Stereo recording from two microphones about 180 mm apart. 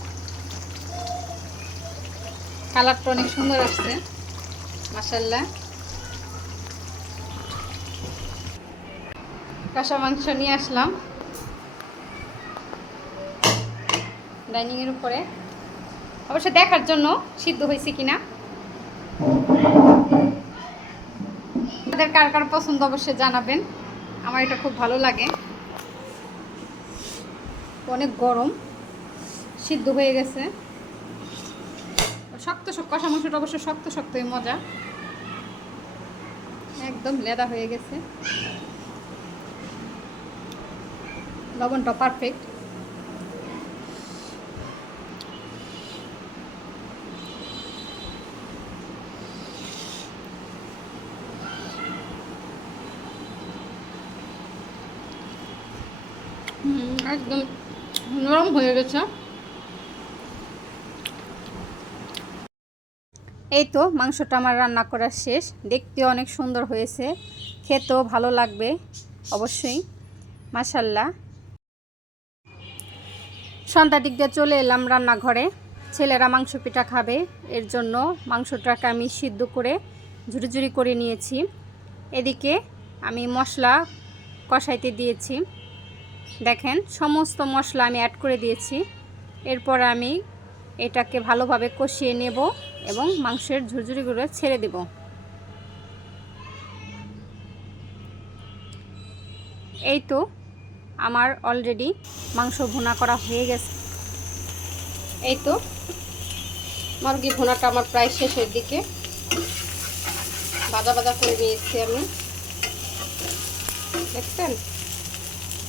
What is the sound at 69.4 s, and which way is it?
A woman's voice, 10° right (ahead or behind).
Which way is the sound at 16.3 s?
10° right (ahead or behind).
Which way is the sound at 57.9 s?
Centre (ahead or behind).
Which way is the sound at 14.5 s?
10° right (ahead or behind).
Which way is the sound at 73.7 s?
20° right (ahead or behind).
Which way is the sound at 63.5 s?
15° right (ahead or behind).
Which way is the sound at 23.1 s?
15° right (ahead or behind).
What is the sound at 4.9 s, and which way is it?
Frying, 5° right (ahead or behind).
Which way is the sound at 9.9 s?
10° right (ahead or behind).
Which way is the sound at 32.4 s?
Centre (ahead or behind).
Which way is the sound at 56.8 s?
Centre (ahead or behind).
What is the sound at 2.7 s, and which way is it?
A woman's voice, 5° right (ahead or behind).